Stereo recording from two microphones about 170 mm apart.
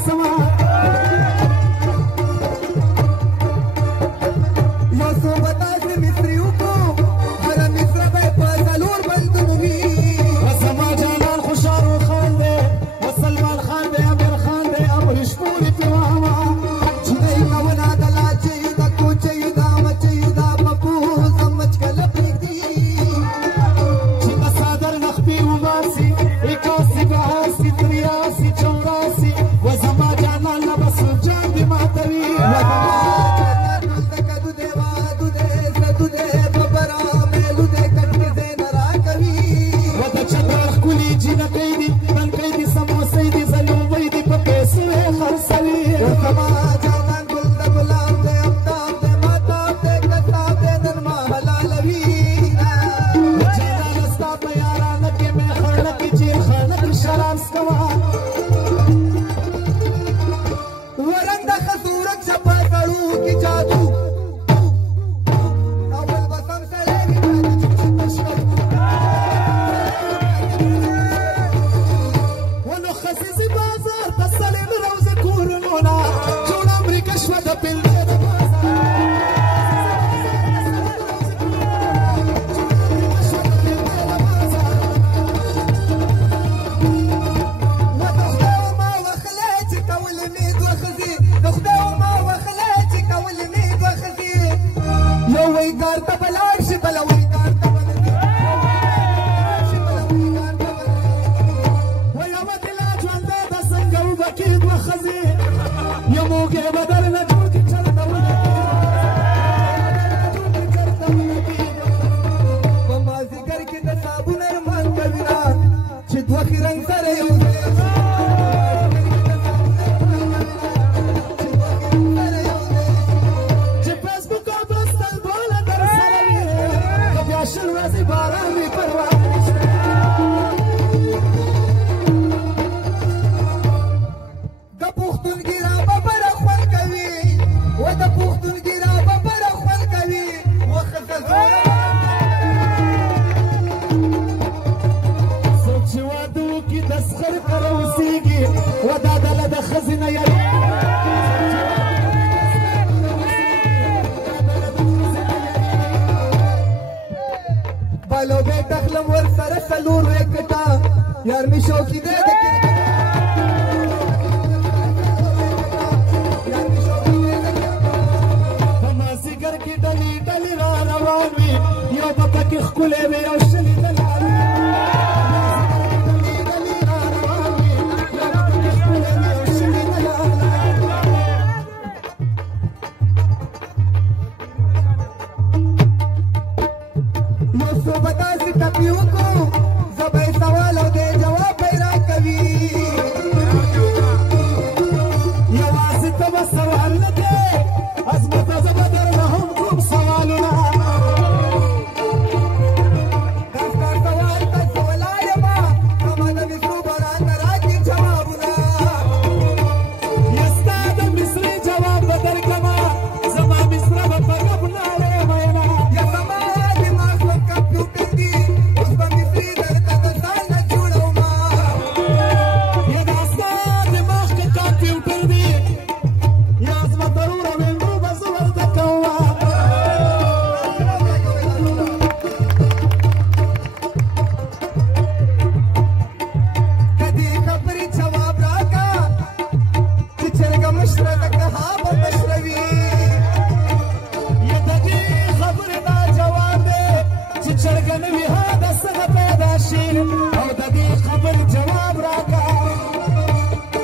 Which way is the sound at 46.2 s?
30° left (ahead or behind).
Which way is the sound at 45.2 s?
30° left (ahead or behind).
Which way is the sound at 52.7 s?
25° left (ahead or behind).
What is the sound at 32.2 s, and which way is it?
Music, 20° left (ahead or behind).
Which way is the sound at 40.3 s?
30° left (ahead or behind).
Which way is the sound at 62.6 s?
25° left (ahead or behind).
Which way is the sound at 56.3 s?
25° left (ahead or behind).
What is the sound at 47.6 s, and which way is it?
Music, 30° left (ahead or behind).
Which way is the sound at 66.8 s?
30° left (ahead or behind).